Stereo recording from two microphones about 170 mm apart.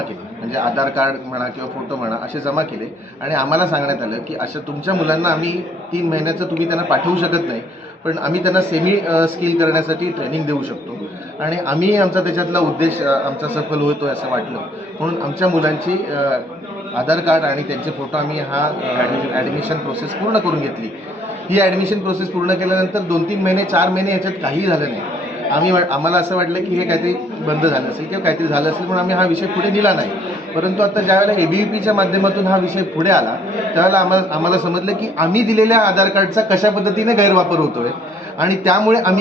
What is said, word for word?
केले, म्हणजे आधार कार्ड म्हणा किंवा फोटो म्हणा असे जमा केले आणि आम्हाला सांगण्यात आलं की अशा तुमच्या मुलांना आम्ही तीन महिन्याचं तुम्ही त्यांना पाठवू शकत नाही, पण आम्ही त्यांना सेमी स्किल करण्यासाठी ट्रेनिंग देऊ शकतो आणि आम्ही आमचा त्याच्यातला उद्देश आमचा सफल होतो असं वाटलं म्हणून आमच्या मुलांची आधार कार्ड आणि त्यांचे फोटो आम्ही हा ॲडमिशन प्रोसेस पूर्ण करून घेतली. ही ॲडमिशन प्रोसेस पूर्ण केल्यानंतर दोन तीन महिने चार महिने ह्याच्यात काहीही झालं नाही. आम्ही आम्हाला असं वाटलं की हे काहीतरी बंद झालं असेल किंवा काहीतरी झालं असेल म्हणून आम्ही हा विषय पुढे दिला नाही. परंतु आता ज्यावेळेला ए बी व्ही पीच्या माध्यमातून हा विषय पुढे आला त्यावेळेला आम्हाला आम्हाला समजलं की आम्ही दिलेल्या आधार कार्डचा कशा पद्धतीने गैरवापर होतो आहे आणि त्यामुळे आम्ही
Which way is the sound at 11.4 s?
15° right (ahead or behind).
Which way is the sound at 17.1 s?
10° right (ahead or behind).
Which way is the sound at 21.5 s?
15° right (ahead or behind).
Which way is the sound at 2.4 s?
15° right (ahead or behind).